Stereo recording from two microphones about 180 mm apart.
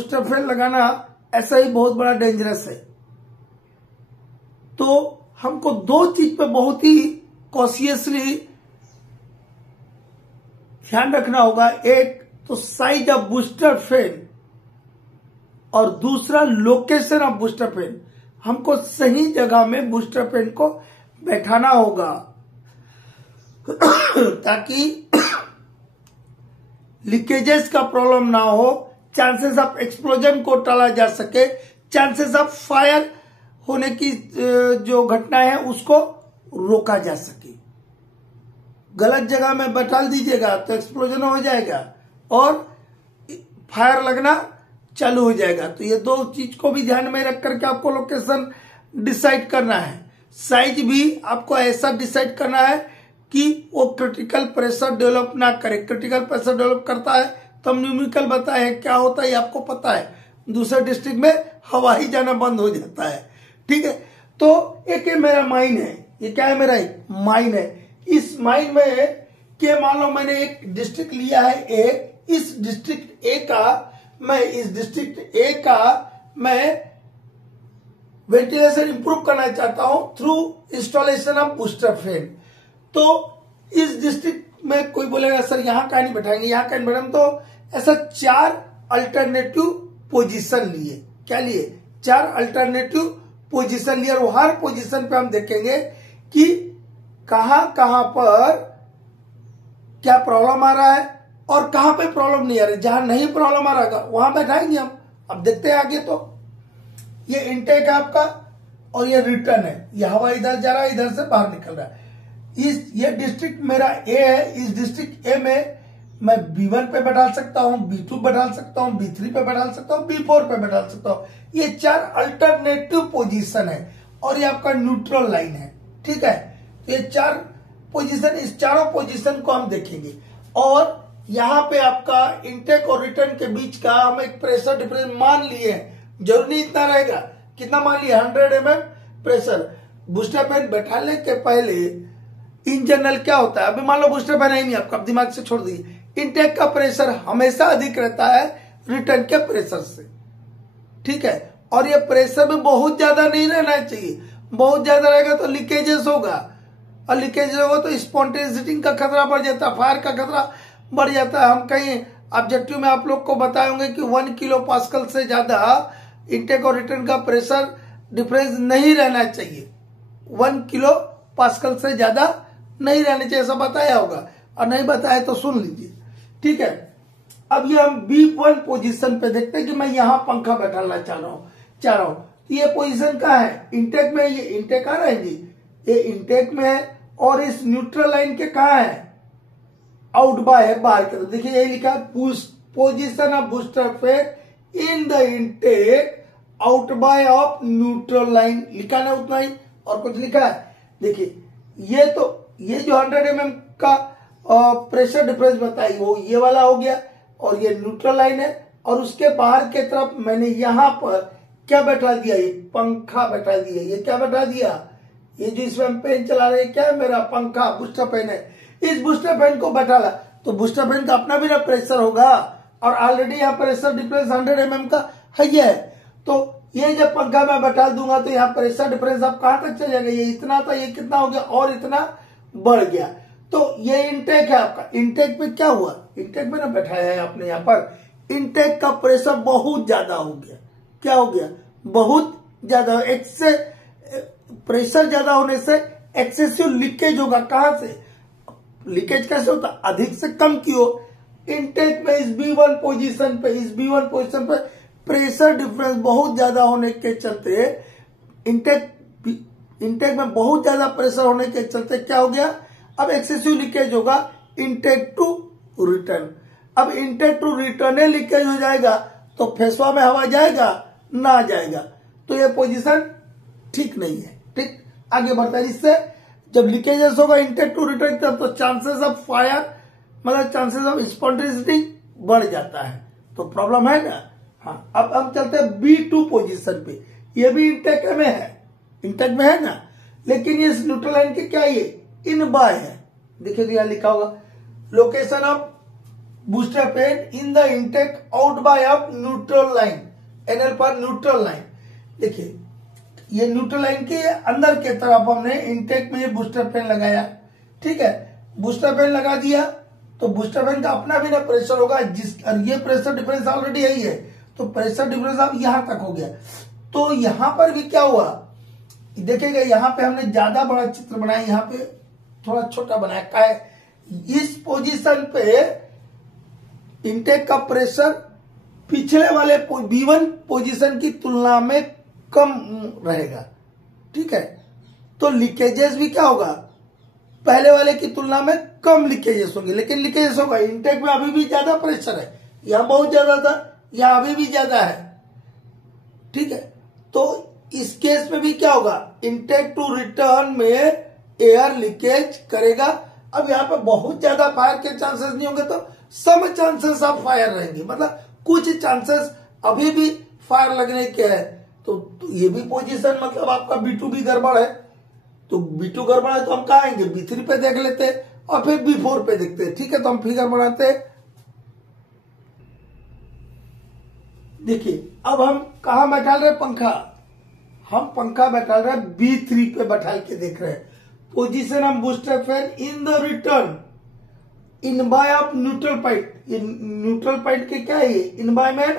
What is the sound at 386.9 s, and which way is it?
Speech, 15° left (ahead or behind).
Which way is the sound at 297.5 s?
20° right (ahead or behind).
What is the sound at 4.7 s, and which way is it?
A woman's voice, 10° left (ahead or behind).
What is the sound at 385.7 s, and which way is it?
Speech, 25° left (ahead or behind).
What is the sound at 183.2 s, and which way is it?
Speech, 10° left (ahead or behind).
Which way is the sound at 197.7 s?
35° left (ahead or behind).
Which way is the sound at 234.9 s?
25° left (ahead or behind).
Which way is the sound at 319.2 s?
20° right (ahead or behind).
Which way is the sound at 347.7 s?
25° right (ahead or behind).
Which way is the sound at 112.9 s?
20° right (ahead or behind).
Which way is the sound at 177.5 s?
10° left (ahead or behind).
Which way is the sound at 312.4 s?
15° right (ahead or behind).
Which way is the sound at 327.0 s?
20° right (ahead or behind).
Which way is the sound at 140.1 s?
35° right (ahead or behind).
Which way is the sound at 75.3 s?
30° right (ahead or behind).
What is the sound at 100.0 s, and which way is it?
Speech, 20° right (ahead or behind).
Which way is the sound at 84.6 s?
30° right (ahead or behind).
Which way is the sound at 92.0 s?
20° right (ahead or behind).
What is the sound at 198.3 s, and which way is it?
Speech, 35° left (ahead or behind).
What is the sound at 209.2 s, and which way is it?
Speech, 10° left (ahead or behind).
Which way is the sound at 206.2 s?
10° left (ahead or behind).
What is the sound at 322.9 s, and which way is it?
Speech, 30° right (ahead or behind).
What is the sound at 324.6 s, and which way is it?
Speech, 20° right (ahead or behind).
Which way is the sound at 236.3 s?
10° left (ahead or behind).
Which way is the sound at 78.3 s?
25° right (ahead or behind).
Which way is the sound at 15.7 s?
10° left (ahead or behind).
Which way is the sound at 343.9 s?
30° right (ahead or behind).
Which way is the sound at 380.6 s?
20° left (ahead or behind).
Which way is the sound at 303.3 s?
20° right (ahead or behind).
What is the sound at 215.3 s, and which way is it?
Speech, 10° left (ahead or behind).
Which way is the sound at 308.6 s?
15° right (ahead or behind).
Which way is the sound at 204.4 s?
15° left (ahead or behind).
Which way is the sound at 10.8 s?
10° left (ahead or behind).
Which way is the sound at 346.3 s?
25° right (ahead or behind).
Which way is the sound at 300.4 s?
35° right (ahead or behind).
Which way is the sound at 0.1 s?
15° left (ahead or behind).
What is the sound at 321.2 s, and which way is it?
Speech, 15° right (ahead or behind).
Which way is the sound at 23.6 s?
15° left (ahead or behind).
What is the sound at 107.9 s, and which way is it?
A man's voice, 20° right (ahead or behind).